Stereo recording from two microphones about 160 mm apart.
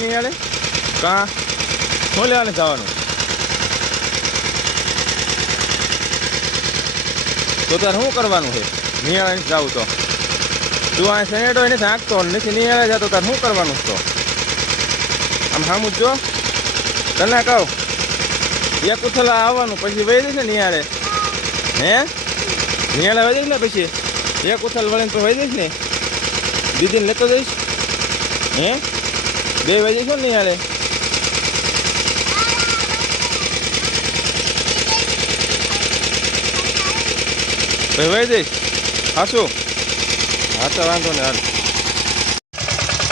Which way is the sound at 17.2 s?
15° left (ahead or behind).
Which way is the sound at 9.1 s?
20° left (ahead or behind).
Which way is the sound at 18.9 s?
25° left (ahead or behind).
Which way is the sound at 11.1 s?
20° left (ahead or behind).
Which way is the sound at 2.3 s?
30° left (ahead or behind).